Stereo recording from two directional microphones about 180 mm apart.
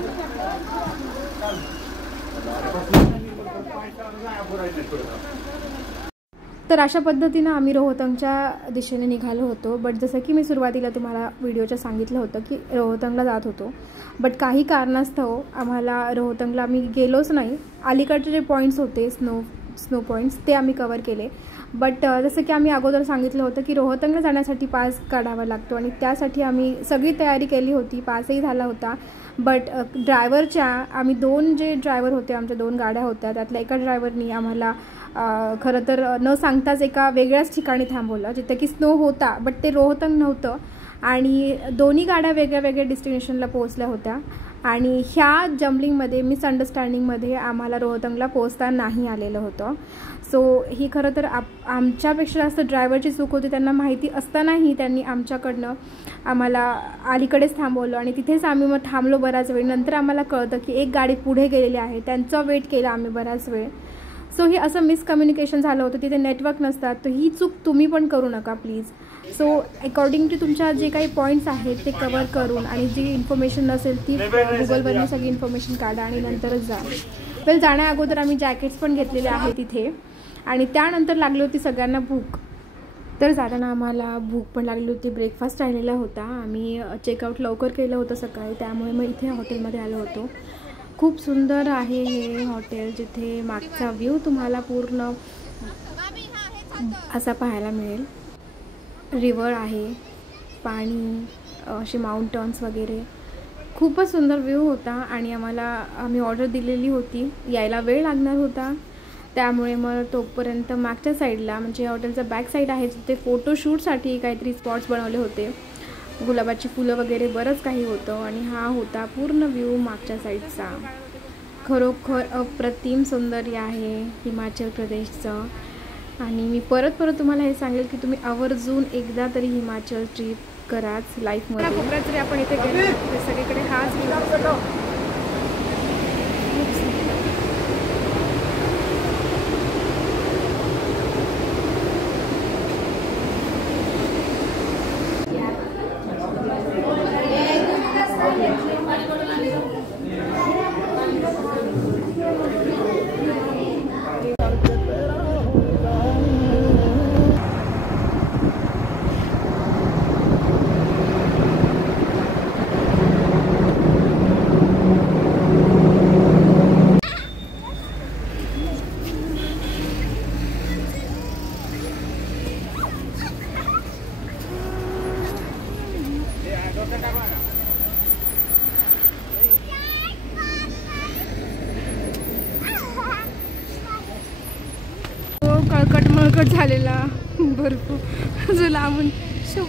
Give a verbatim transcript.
तर अशा पद्धतीने आम्ही रोहतंगच्या दिशेने निघालो होतो. बट जसं की मी सुरुवातीला तुम्हाला व्हिडिओच्या सांगितलं होतं की रोहतंगला जात होतो, बट काही कारणास्तव आम्हाला रोहतंगला आम्ही गेलोच नाही. अलीकडचे जे पॉईंट्स होते स्नो स्नो पॉईंट्स ते आम्ही कवर केले. बट जसं की आम्ही अगोदर सांगितलं होतं की रोहतंगला जाण्यासाठी पास काढावा लागतो आणि त्यासाठी आम्ही सगळी तयारी केली होती, पासही झाला होता. बट ड्रायव्हरच्या आम्ही दोन जे ड्रायव्हर होते, आमच्या दोन गाड्या होत्या, त्यातल्या एका ड्रायव्हरनी आम्हाला खरं तर न सांगताच एका वेगळ्याच ठिकाणी थांबवलं जिथे की स्नो होता, बट ते रोहतंग नव्हतं. आणि दोन्ही गाड्या वेगळ्या वेगळ्या डेस्टिनेशनला पोहोचल्या होत्या आणि ह्या जम्बलिंगमध्ये मिसअंडरस्टँडिंगमध्ये आम्हाला रोहतंगला पोहोचता नाही आलेलं होतं. सो ही खरं तर आप आमच्यापेक्षा जास्त ड्रायव्हरची चूक होती. त्यांना माहिती असतानाही त्यांनी आमच्याकडनं आम्हाला अलीकडेच थांबवलं आणि तिथेच आम्ही मग थांबलो बराच वेळ. नंतर आम्हाला कळतं की एक गाडी पुढे गेलेली आहे, त्यांचा वेट केला आम्ही बराच वेळ. सो हे असं मिसकम्युनिकेशन झालं होतं. तिथे नेटवर्क नसतात, तर ही चूक तुम्ही पण करू नका प्लीज. सो अकॉर्डिंग टू तुमच्या जे काही पॉईंट्स आहेत ते कवर करून आणि जी इन्फॉर्मेशन नसेल ती गुगलवरून सगळी इन्फॉर्मेशन काढा आणि नंतरच जा. वेल जाण्या अगोदर आम्ही जॅकेट्स पण घेतलेले आहेत तिथे आणि त्यानंतर लागली होती सगळ्यांना भूक. तर जाताना आम्हाला भूक पण लागली होती. ब्रेकफास्ट राहिलेला होता. आम्ही चेकआउट लवकर केलं होतं सकाळी, त्यामुळे मग इथे हॉटेलमध्ये आलो होतो. खूप सुंदर आहे हे हॉटेल, जिथे मागचा व्ह्यू तुम्हाला पूर्ण असा पाहायला मिळेल. रिव्हर आहे, पाणी, असे माउंटन्स वगैरे, खूपच सुंदर व्ह्यू होता. आणि आम्हाला आम्ही ऑर्डर दिलेली होती, यायला वेळ लागणार होता, त्यामुळे मग तोपर्यंत मागच्या साईडला म्हणजे हॉटेलचा बॅक साईड आहे तिथे फोटोशूटसाठी काहीतरी स्पॉट्स बनवले होते. गुलाबाची फुलं वगैरे बरंच काही होतं आणि हा होता पूर्ण व्ह्यू मागच्या साईडचा. खरोखर अप्रतिम सौंदर्य आहे हिमाचल प्रदेशचं. आणि मी परत परत तुम्हाला हे सांगेल की तुम्ही आवर्जून एकदा तरी हिमाचल ट्रिप कराच लाईफमध्ये. कोकणात जरी आपण इथे गेलो तर सगळीकडे हाच व्ह्यू. कळकट मळकट झालेला भरपूर जो लांबून शो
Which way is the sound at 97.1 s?
5° right (ahead or behind).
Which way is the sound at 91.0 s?
Centre (ahead or behind).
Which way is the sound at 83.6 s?
15° right (ahead or behind).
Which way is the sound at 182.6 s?
15° left (ahead or behind).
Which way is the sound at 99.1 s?
5° right (ahead or behind).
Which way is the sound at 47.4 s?
15° right (ahead or behind).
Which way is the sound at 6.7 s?
10° right (ahead or behind).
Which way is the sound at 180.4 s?
20° right (ahead or behind).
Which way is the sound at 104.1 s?
5° right (ahead or behind).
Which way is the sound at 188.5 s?
Centre (ahead or behind).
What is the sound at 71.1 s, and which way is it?
A woman's voice, 15° right (ahead or behind).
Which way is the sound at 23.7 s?
15° right (ahead or behind).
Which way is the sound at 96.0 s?
30° right (ahead or behind).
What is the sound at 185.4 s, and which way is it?
Vehicle, 5° left (ahead or behind).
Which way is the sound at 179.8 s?
30° right (ahead or behind).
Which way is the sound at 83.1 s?
5° right (ahead or behind).